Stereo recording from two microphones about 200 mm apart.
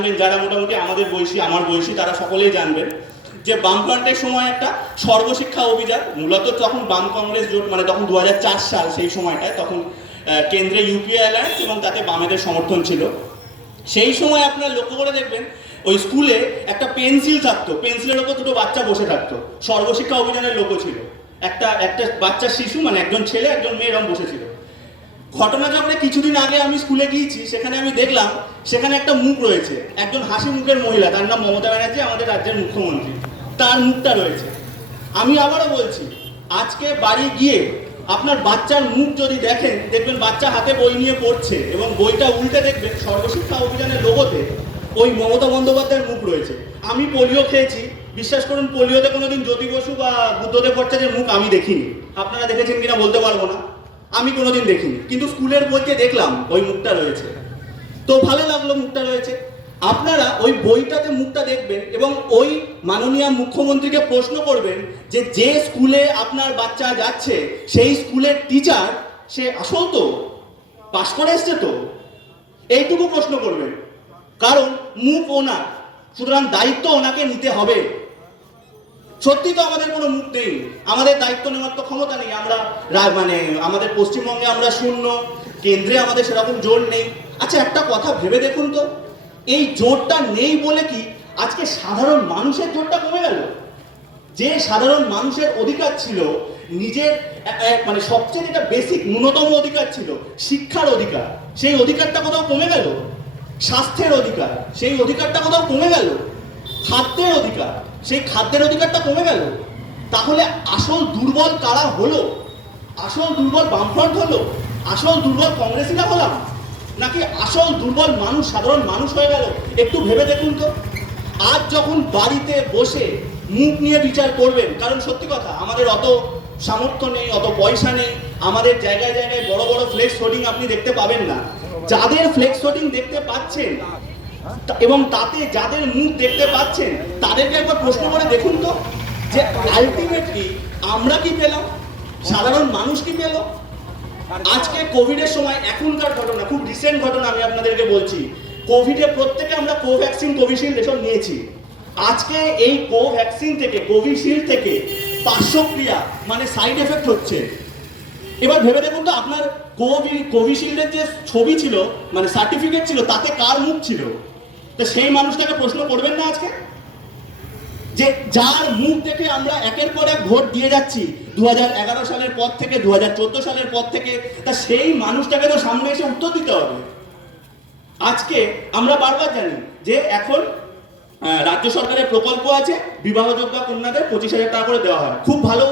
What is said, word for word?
যারা মোটামুটি আমাদের বয়সী আমার বয়সী তারা সকলেই জানবেন যে বামফ্রন্টের সময় একটা সর্বশিক্ষা অভিযান, মূলত তখন বাম কংগ্রেস জোট, মানে তখন দু হাজার চার সাল সেই সময়টায়, তখন কেন্দ্রে ইউপিএ অ্যালায়েন্স এবং তাতে বামেদের সমর্থন ছিল। সেই সময় আপনারা লক্ষ্য করে দেখবেন ওই স্কুলে একটা পেন্সিল থাকতো, পেন্সিলের ওপর দুটো বাচ্চা বসে থাকতো, সর্বশিক্ষা অভিযানের লোগো ছিল। একটা একটা বাচ্চা শিশু, মানে একজন ছেলে একজন মেয়ে এরকম বসেছিল। ঘটনাচক্রে কিছুদিন আগে আমি স্কুলে গিয়েছি, সেখানে আমি দেখলাম সেখানে একটা মুখ রয়েছে, একজন হাসি মুখের মহিলা, তার নাম মমতা ব্যানার্জি, আমাদের রাজ্যের মুখ্যমন্ত্রী, তার মুখটা রয়েছে। আমি আবারও বলছি, আজকে বাড়ি গিয়ে আপনার বাচ্চার মুখ যদি দেখেন, দেখবেন বাচ্চা হাতে বই নিয়ে পড়ছে এবং বইটা উল্টে দেখবেন সর্বশিক্ষা অভিযানের লোগোতে ওই মমতা বন্দ্যোপাধ্যায়ের মুখ রয়েছে। আমি পোলিও খেয়েছি, বিশ্বাস করুন পোলিওতে কোনোদিন জ্যোতি বসু বা বুদ্ধদেব ভট্টাচার্যের মুখ আমি দেখিনি, আপনারা দেখেছেন কিনা বলতে পারবো না, আমি কোনোদিন দেখিনি, কিন্তু স্কুলের বইতে দেখলাম ওই মুখটা রয়েছে, তো ভালো লাগলো মুখটা রয়েছে। আপনারা ওই বইটাতে মুখটা দেখবেন এবং ওই মাননীয় মুখ্যমন্ত্রীকে প্রশ্ন করবেন যে যে স্কুলে আপনার বাচ্চা যাচ্ছে সেই স্কুলের টিচার সে আসল তো, পাশ করে এসছে তো, এইটুকু প্রশ্ন করবেন, কারণ মুখ ওনার, সুতরাং দায়িত্ব ওনাকে নিতে হবে। সত্যি তো আমাদের কোনো মুখ নেই, আমাদের দায়িত্ব নেওয়ার তো ক্ষমতা নেই, আমরা মানে আমাদের পশ্চিমবঙ্গে আমরা শূন্য, কেন্দ্রে আমাদের সেরকম জোর নেই। আচ্ছা একটা কথা ভেবে দেখুন তো, এই জোরটা নেই বলে কি আজকে সাধারণ মানুষের জোরটা কমে গেল? যে সাধারণ মানুষের অধিকার ছিল নিজের, মানে সবচেয়ে যেটা বেসিক ন্যূনতম অধিকার ছিল শিক্ষার অধিকার, সেই অধিকারটা কোথাও কমে গেল? স্বাস্থ্যের অধিকার, সেই অধিকারটা কোথাও কমে গেল? খাদ্যের অধিকার, সেই খাদ্যের অধিকারটা কমে গেল? তাহলে আসল দুর্বল কারা হলো? আসল দুর্বল বামফ্রন্ট হলো? আসল দুর্বল কংগ্রেসিরা হলাম? নাকি আসল দুর্বল মানুষ, সাধারণ মানুষ হয়ে গেল? একটু ভেবে দেখুন তো। আজ যখন বাড়িতে বসে মুখ নিয়ে বিচার করবেন, কারণ সত্যি কথা আমাদের অত সামর্থ্য নেই, অত পয়সা নেই, আমাদের জায়গায় জায়গায় বড় বড় ফ্লেক্স হোর্ডিং আপনি দেখতে পাবেন না। যাদের ফ্লেক্স হোর্ডিং দেখতে পাচ্ছেন এবং তাতে যাদের মুখ দেখতে পাচ্ছেন তাদেরকে একবার প্রশ্ন করে দেখুন তো যে আলটিমেটলি আমরা কি পেলাম, সাধারণ মানুষ কি পেল? আজকে কোভিডের সময় এখনকার ঘটনা, খুব রিসেন্ট ঘটনা আমি আপনাদেরকে বলছি, কোভিডে প্রত্যেকে আমরা কোভ্যাক্সিন কোভিশিল্ড এসব নিয়েছি। আজকে এই কোভ্যাক্সিন থেকে, কোভিশিল্ড থেকে পার্শ্বক্রিয়া মানে সাইড এফেক্ট হচ্ছে। এবার ভেবে দেখুন তো, আপনার কোভি কোভিশিল্ডের যে ছবি ছিল, মানে সার্টিফিকেট ছিল, তাতে কার মুখ ছিল? তো সেই মানুষটাকে প্রশ্ন করবেন না আজকে, যে যার মুখ দেখে আমরা একের পর এক ভোট দিয়ে যাচ্ছি দু হাজার এগারো সালের পর থেকে, দু হাজার চোদ্দ সালের পর থেকে, তা সেই মানুষটাকে তো সামনে এসে উত্তর দিতে হবে। আজকে আমরা বারবার জানি যে এখন রাজ্য সরকারের প্রকল্প আছে, বিবাহযোগ্য কন্যাদের পঁচিশ হাজার টাকা করে দেওয়া হয়, খুব ভালো।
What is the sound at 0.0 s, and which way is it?
A man's voice, 25° left (ahead or behind).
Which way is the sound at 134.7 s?
20° left (ahead or behind).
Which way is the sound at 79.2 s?
20° left (ahead or behind).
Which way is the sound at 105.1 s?
20° left (ahead or behind).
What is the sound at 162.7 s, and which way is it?
A man's voice, 25° left (ahead or behind).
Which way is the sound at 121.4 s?
20° left (ahead or behind).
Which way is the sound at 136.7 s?
20° left (ahead or behind).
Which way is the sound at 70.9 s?
20° left (ahead or behind).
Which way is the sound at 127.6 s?
25° left (ahead or behind).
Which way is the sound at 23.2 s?
25° left (ahead or behind).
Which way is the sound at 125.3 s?
20° left (ahead or behind).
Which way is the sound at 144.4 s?
20° left (ahead or behind).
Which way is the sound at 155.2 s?
20° left (ahead or behind).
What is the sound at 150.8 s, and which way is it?
Speech, 20° left (ahead or behind).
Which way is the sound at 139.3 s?
20° left (ahead or behind).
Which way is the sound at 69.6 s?
20° left (ahead or behind).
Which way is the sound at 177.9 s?
25° left (ahead or behind).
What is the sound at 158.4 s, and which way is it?
Speech, 25° left (ahead or behind).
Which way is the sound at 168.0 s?
20° left (ahead or behind).